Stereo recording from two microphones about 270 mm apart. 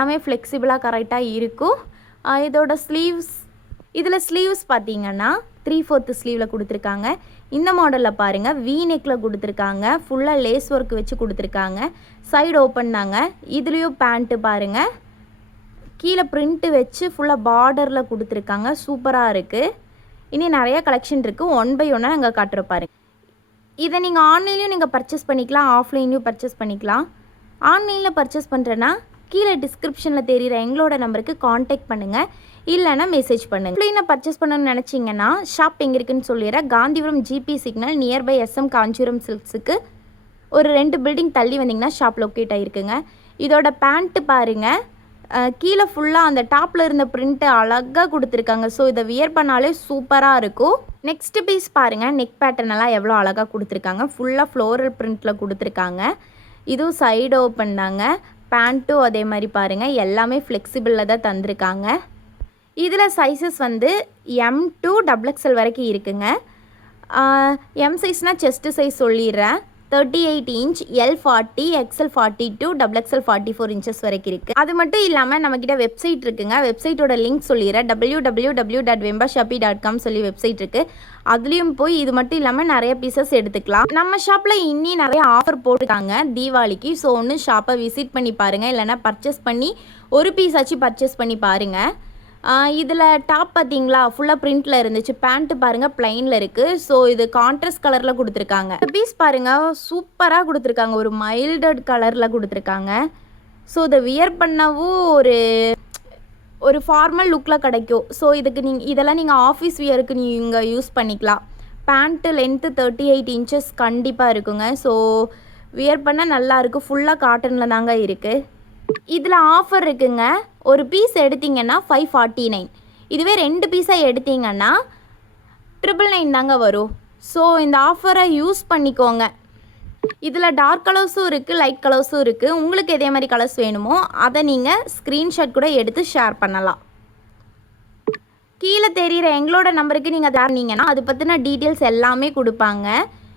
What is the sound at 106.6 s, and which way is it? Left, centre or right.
A man's voice, left.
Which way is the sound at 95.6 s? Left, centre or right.
Centre.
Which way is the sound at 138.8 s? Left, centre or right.
Centre.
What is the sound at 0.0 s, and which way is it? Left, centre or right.
A woman's voice, centre.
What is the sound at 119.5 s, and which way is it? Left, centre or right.
A woman's voice, centre.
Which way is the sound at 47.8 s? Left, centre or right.
Centre.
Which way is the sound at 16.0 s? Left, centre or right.
Centre.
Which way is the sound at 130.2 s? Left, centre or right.
Centre.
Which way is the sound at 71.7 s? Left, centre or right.
Centre.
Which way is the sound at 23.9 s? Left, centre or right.
Centre.